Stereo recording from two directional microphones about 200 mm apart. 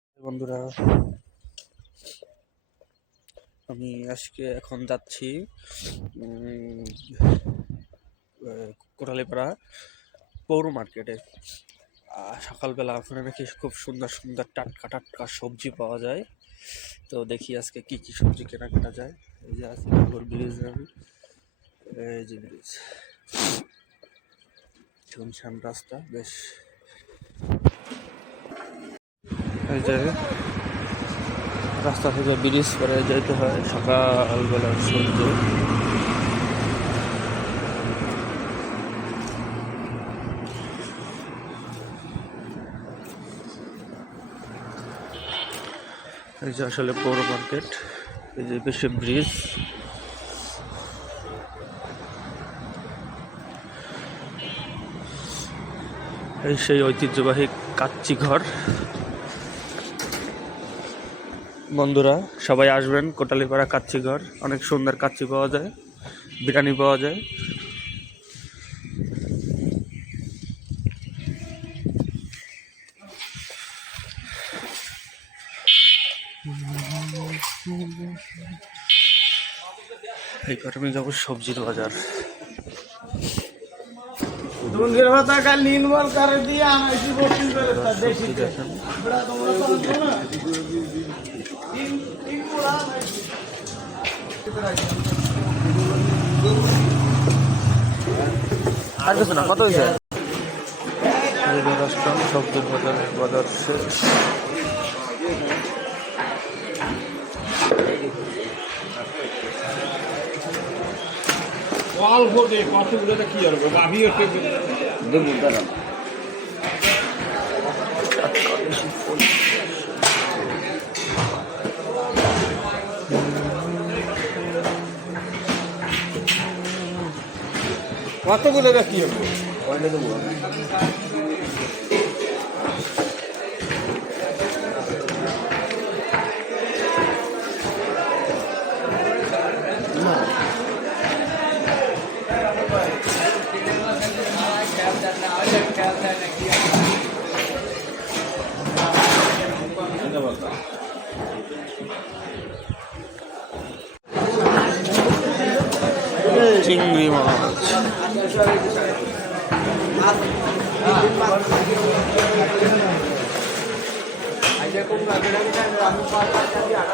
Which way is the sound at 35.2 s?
Centre (ahead or behind).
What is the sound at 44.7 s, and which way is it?
Chatter, centre (ahead or behind).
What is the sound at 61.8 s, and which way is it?
Speech, 25° left (ahead or behind).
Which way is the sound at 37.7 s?
15° left (ahead or behind).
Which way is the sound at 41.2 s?
Centre (ahead or behind).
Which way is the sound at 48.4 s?
Centre (ahead or behind).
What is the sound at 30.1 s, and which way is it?
Vehicle, 15° right (ahead or behind).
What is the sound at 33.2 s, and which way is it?
A man's voice, centre (ahead or behind).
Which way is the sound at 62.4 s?
5° left (ahead or behind).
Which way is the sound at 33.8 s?
15° left (ahead or behind).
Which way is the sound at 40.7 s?
15° left (ahead or behind).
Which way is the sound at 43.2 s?
15° left (ahead or behind).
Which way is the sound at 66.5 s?
5° right (ahead or behind).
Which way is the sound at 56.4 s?
5° left (ahead or behind).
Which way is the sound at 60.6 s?
15° right (ahead or behind).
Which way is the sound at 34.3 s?
Centre (ahead or behind).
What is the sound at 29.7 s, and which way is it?
Speech, centre (ahead or behind).